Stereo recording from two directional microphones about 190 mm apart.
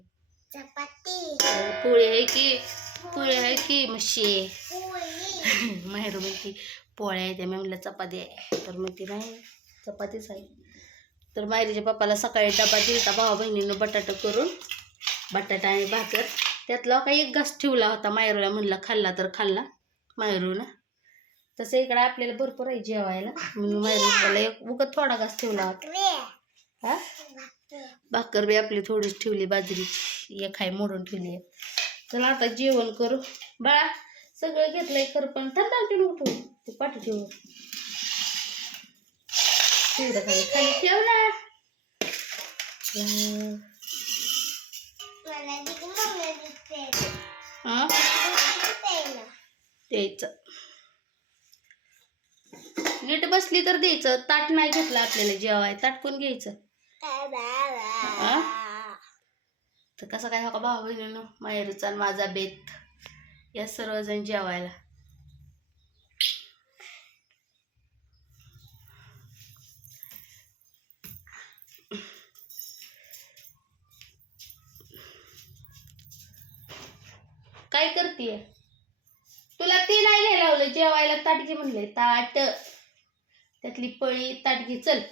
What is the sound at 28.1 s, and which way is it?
Speech, 35° right (ahead or behind).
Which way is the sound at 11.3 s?
30° right (ahead or behind).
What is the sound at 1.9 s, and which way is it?
Speech, 30° right (ahead or behind).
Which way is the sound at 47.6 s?
30° right (ahead or behind).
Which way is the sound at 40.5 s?
30° right (ahead or behind).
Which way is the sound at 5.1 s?
5° right (ahead or behind).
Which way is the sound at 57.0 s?
10° right (ahead or behind).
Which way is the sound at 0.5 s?
20° right (ahead or behind).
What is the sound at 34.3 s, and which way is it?
Child singing, 30° right (ahead or behind).